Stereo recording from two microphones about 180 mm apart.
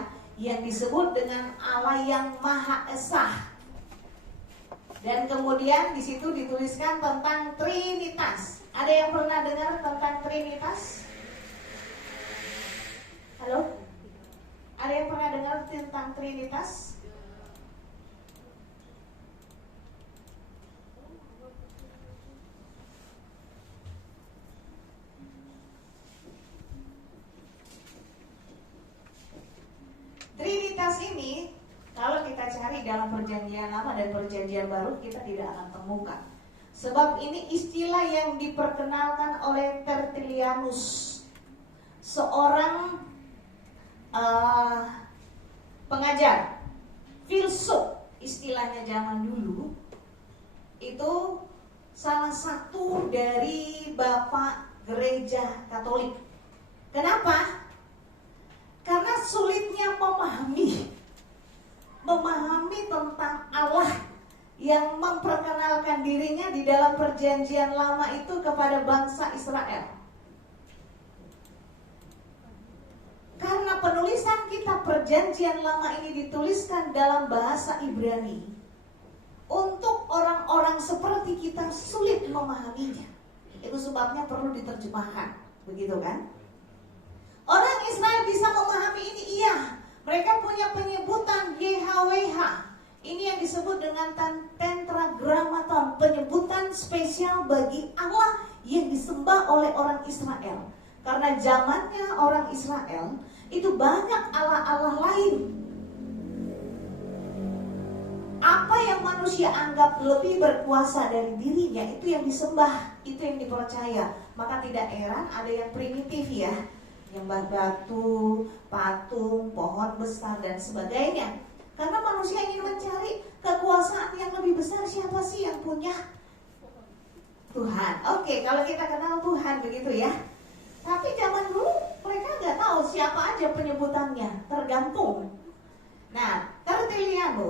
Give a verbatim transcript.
yang disebut dengan Allah yang Maha Esa. Dan kemudian di situ dituliskan tentang Trinitas. Ada yang pernah dengar tentang Trinitas? Halo? Ada yang pernah dengar tentang Trinitas? Trinitas ini kalau kita cari dalam Perjanjian Lama dan Perjanjian Baru kita tidak akan temukan. Sebab ini istilah yang diperkenalkan oleh Tertullianus, seorang uh, pengajar, filsuf istilahnya zaman dulu. Itu salah satu dari bapak gereja Katolik. Kenapa? Karena sulitnya memahami memahami tentang Allah yang memperkenalkan dirinya di dalam Perjanjian Lama itu kepada bangsa Israel. Karena penulisan kitab Perjanjian Lama ini dituliskan dalam bahasa Ibrani, untuk orang-orang seperti kita sulit memahaminya. Itu sebabnya perlu diterjemahkan, begitu kan? Orang Israel bisa memahami ini, iya. Mereka punya penyebutan Y H W H. Ini yang disebut dengan tetragrammaton, penyebutan spesial bagi Allah yang disembah oleh orang Israel. Karena zamannya orang Israel itu banyak Allah-Allah lain. Apa yang manusia anggap lebih berkuasa dari dirinya, itu yang disembah, itu yang dipercaya. Maka tidak heran ada yang primitif ya, nyembah batu, patung, pohon besar dan sebagainya. Karena manusia ingin mencari kekuasaan yang lebih besar. Siapa sih yang punya? Tuhan. Oke, kalau kita kenal Tuhan begitu ya. Tapi zaman dulu mereka nggak tahu siapa aja penyebutannya, tergantung. Nah, Tertullianus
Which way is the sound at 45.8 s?
30° left (ahead or behind).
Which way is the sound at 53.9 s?
35° left (ahead or behind).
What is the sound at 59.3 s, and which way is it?
Speech, 35° left (ahead or behind).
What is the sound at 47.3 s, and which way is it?
Speech, 35° left (ahead or behind).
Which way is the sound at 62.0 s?
35° left (ahead or behind).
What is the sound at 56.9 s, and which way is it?
Speech, 35° left (ahead or behind).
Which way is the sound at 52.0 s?
35° left (ahead or behind).